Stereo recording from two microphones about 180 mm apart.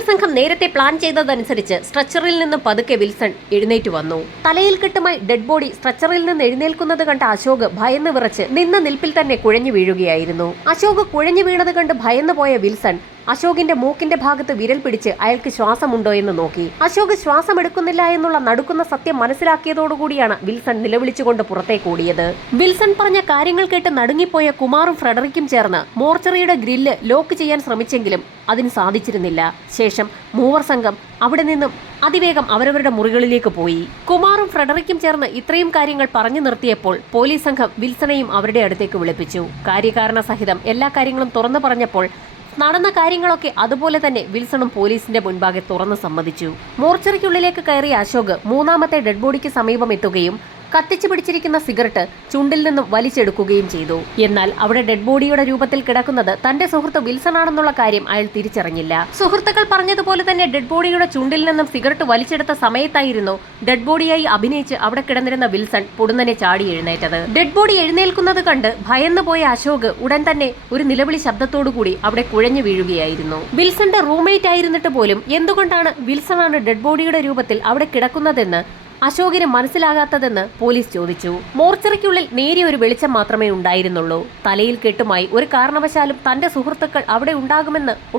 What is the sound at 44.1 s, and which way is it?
Speech, 25° right (ahead or behind).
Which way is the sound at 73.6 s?
30° right (ahead or behind).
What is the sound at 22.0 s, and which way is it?
A woman's voice, 20° right (ahead or behind).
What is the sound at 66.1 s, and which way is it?
A woman's voice, 10° right (ahead or behind).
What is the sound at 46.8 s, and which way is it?
Speech, 25° right (ahead or behind).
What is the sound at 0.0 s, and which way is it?
A woman's voice, 5° right (ahead or behind).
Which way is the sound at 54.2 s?
30° right (ahead or behind).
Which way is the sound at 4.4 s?
20° right (ahead or behind).